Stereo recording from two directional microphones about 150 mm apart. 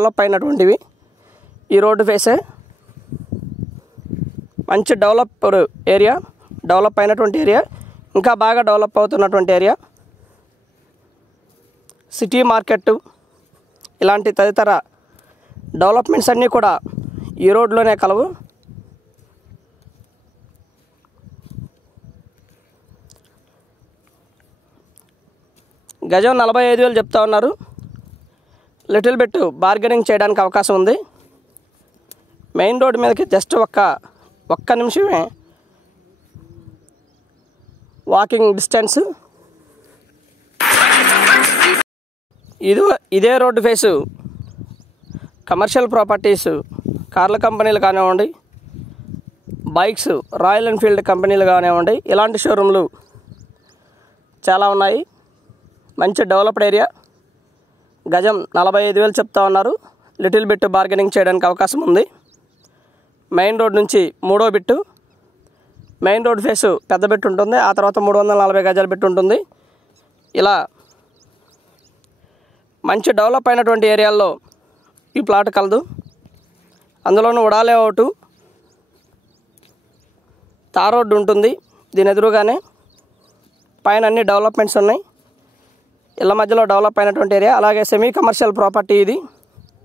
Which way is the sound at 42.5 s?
Centre (ahead or behind).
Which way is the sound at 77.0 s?
Centre (ahead or behind).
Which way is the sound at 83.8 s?
10° right (ahead or behind).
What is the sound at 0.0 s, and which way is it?
Speech, 15° right (ahead or behind).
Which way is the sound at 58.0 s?
15° right (ahead or behind).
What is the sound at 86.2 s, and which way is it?
Speech, 10° right (ahead or behind).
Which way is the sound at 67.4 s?
10° right (ahead or behind).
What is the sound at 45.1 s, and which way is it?
Speech, centre (ahead or behind).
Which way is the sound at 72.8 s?
Centre (ahead or behind).